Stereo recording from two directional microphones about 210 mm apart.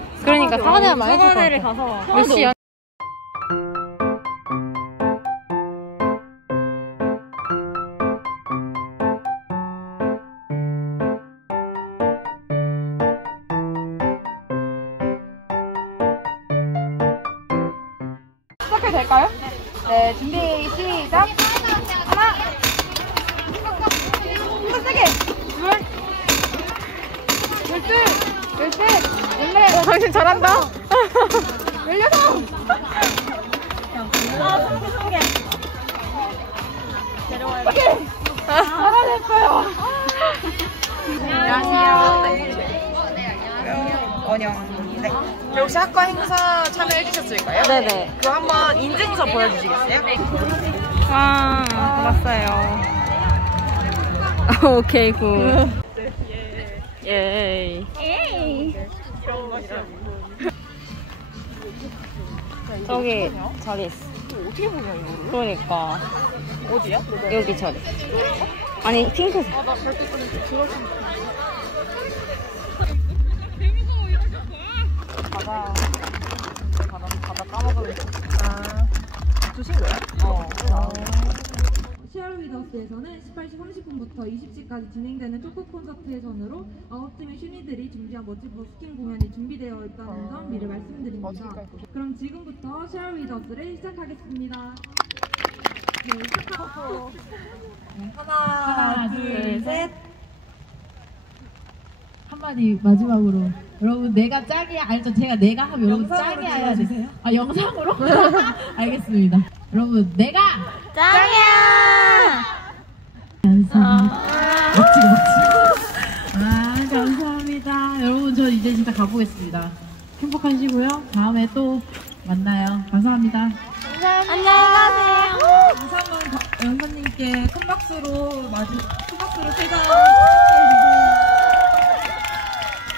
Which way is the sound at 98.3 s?
20° right (ahead or behind).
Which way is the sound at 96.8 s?
20° left (ahead or behind).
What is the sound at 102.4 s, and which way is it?
Speech, 25° right (ahead or behind).